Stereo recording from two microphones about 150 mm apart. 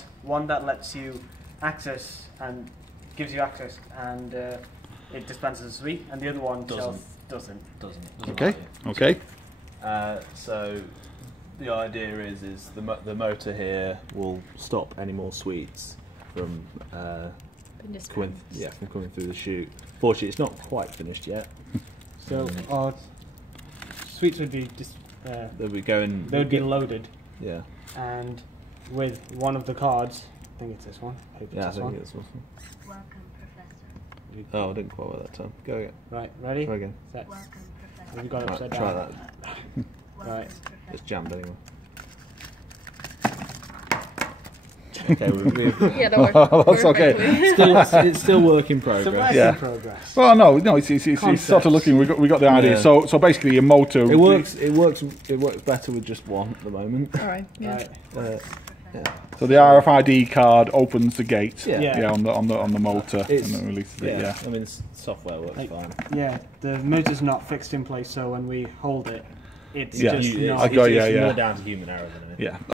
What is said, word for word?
one that lets you access and gives you access and uh, it dispenses a suite, and the other one doesn't. Doesn't. Doesn't. doesn't okay. Okay. Uh, so the idea is is the mo the motor here will stop any more suites from uh, coming, yeah, from coming through the chute. Fortunately, it's not quite finished yet. So um, our suites would be dis uh, they'll be going. They would be loaded. Yeah. And with one of the cards, I think it's this one. I hope it's yeah, this I think one. it's this one. Welcome, Professor. Oh, I didn't quite work that time. Go again. Right, ready? Try again. Set. Welcome, Professor. Have you got it upside down? Try that. Right. It's jammed anyway. Okay, we've, we've yeah, that worked that's okay. Still, it's still work in progress. It's a work yeah. in progress. Well, no, no, it's, it's, it's, it's sort of looking. We got, we got the idea. Yeah. So, so basically, a motor. It works. It works. It works better with just one at the moment. All right. Yeah. Right. Uh, yeah. So the R F I D card opens the gate. Yeah. yeah. yeah on the on the on the motor it's, and then releases yeah. it. Yeah. I mean, it's, software works like, fine. Yeah. The motor's not fixed in place, so when we hold it, it's yeah. just. You, not, I got it's, yeah, it's yeah. more down to human error than anything. Yeah.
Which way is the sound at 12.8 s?
30° right (ahead or behind).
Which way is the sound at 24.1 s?
50° right (ahead or behind).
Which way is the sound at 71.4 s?
45° right (ahead or behind).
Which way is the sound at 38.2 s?
40° right (ahead or behind).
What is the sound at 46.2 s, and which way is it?
Speech, 5° left (ahead or behind).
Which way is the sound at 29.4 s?
45° right (ahead or behind).